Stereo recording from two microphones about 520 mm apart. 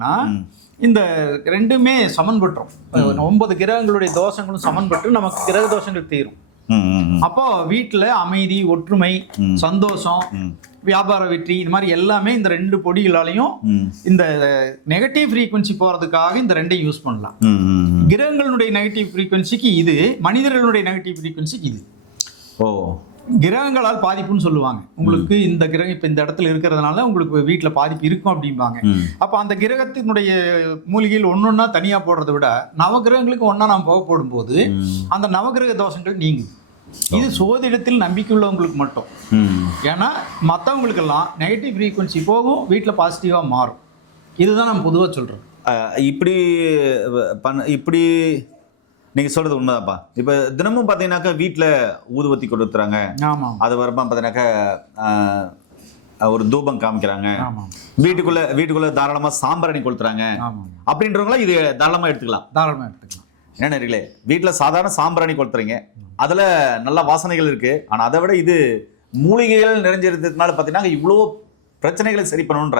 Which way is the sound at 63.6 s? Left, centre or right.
Left.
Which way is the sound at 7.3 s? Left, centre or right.
Right.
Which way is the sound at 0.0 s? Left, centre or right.
Right.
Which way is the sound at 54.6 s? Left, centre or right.
Left.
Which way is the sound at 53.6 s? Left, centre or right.
Left.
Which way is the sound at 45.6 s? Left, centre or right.
Left.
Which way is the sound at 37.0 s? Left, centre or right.
Right.